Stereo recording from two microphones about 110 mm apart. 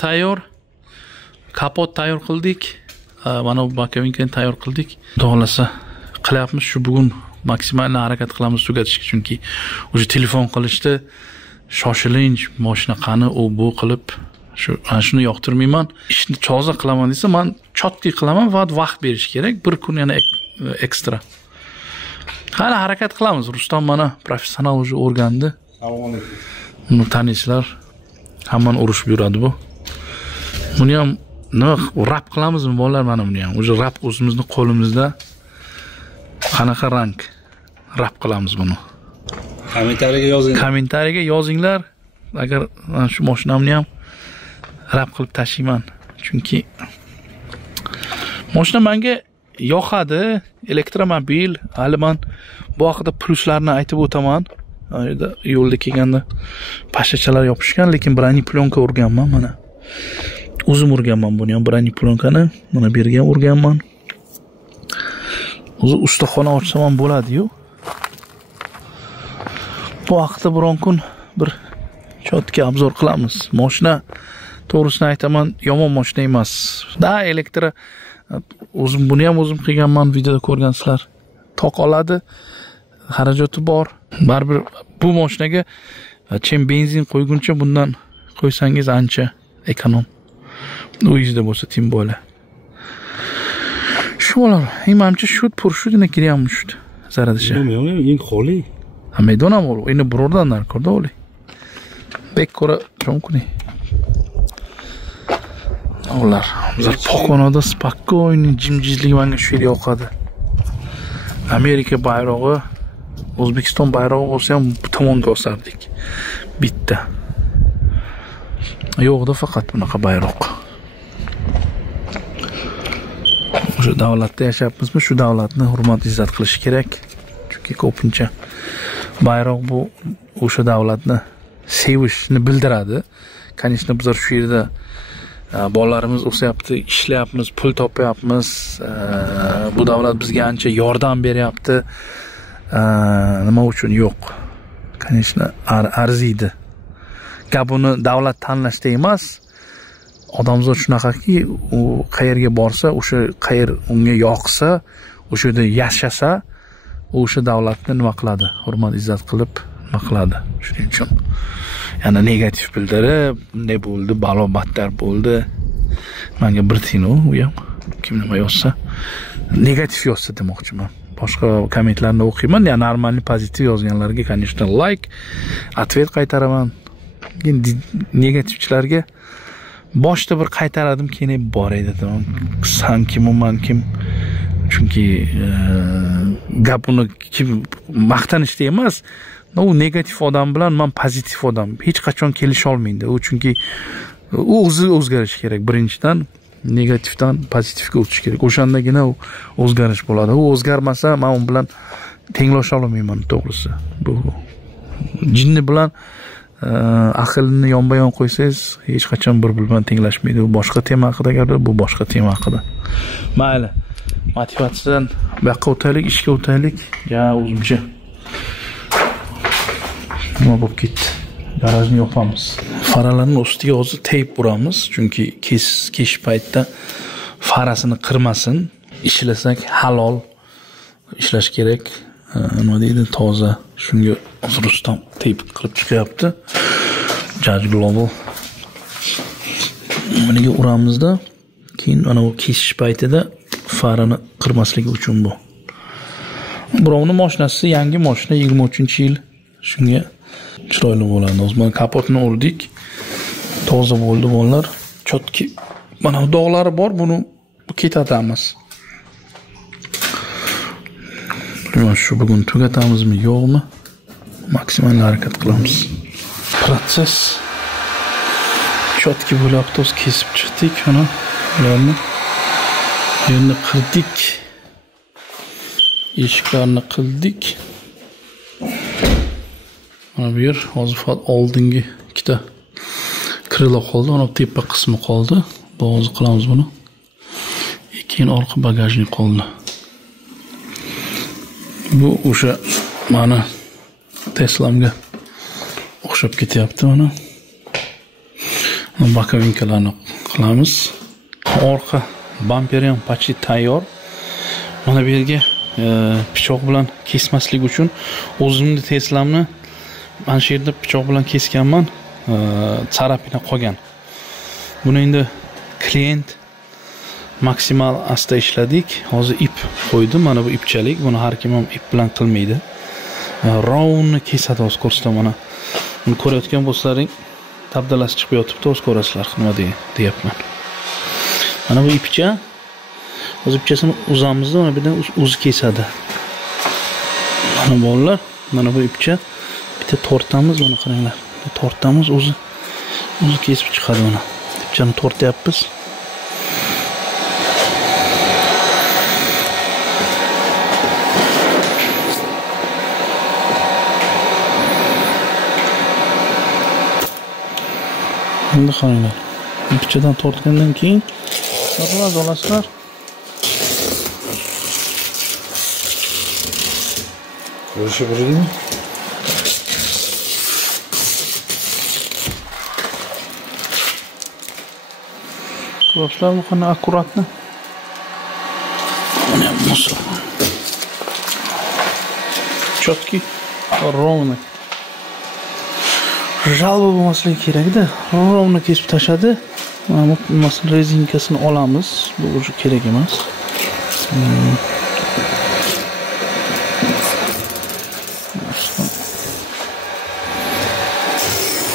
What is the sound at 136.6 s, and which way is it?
Speech, 70° left (ahead or behind).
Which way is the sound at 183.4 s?
10° right (ahead or behind).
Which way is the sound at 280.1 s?
30° left (ahead or behind).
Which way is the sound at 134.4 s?
40° left (ahead or behind).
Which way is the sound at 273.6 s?
25° left (ahead or behind).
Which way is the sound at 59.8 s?
35° left (ahead or behind).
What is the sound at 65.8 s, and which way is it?
Speech, 35° left (ahead or behind).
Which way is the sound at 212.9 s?
80° left.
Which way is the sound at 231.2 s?
45° left (ahead or behind).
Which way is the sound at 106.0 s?
55° left (ahead or behind).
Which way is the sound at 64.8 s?
55° left (ahead or behind).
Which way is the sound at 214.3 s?
60° left (ahead or behind).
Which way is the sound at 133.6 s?
25° left (ahead or behind).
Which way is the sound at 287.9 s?
15° left (ahead or behind).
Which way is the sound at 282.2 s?
50° left (ahead or behind).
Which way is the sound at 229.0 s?
40° left (ahead or behind).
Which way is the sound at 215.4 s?
25° left (ahead or behind).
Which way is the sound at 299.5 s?
45° left (ahead or behind).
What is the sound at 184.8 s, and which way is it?
Speech, 10° left (ahead or behind).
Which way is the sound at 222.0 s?
35° left (ahead or behind).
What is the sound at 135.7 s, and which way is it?
Speech, 55° left (ahead or behind).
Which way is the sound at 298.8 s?
20° left (ahead or behind).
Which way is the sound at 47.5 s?
Centre (ahead or behind).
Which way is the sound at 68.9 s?
30° right (ahead or behind).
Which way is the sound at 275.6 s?
60° left (ahead or behind).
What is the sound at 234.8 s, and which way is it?
Speech, 75° left (ahead or behind).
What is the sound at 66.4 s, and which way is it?
Speech, 5° right (ahead or behind).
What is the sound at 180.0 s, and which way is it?
Speech, centre (ahead or behind).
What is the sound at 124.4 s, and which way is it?
Speech, 30° left (ahead or behind).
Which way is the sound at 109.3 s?
25° left (ahead or behind).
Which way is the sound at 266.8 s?
55° left (ahead or behind).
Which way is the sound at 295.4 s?
30° left (ahead or behind).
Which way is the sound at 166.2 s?
10° left (ahead or behind).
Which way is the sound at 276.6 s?
60° left (ahead or behind).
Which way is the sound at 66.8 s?
20° right (ahead or behind).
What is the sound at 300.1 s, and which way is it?
Speech, 20° left (ahead or behind).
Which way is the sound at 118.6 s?
50° left (ahead or behind).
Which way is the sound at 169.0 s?
15° left (ahead or behind).